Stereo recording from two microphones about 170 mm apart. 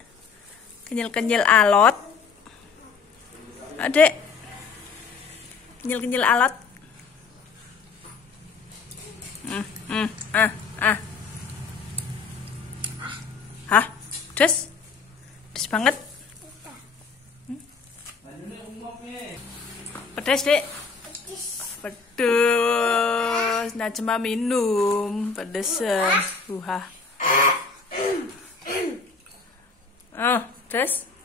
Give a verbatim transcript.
kenyal-kenyal alot. Adek, kenyal-kenyal alot. Hmm, hmm, ah, ah. Hah, pedes? Pedes banget. Hmm? Pedes, Dek? Pedes. Najma minum pedesan. Wah. Oh, pedes?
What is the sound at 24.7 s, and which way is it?
Speech, 15° left (ahead or behind).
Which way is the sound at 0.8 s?
5° left (ahead or behind).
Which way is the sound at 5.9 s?
10° left (ahead or behind).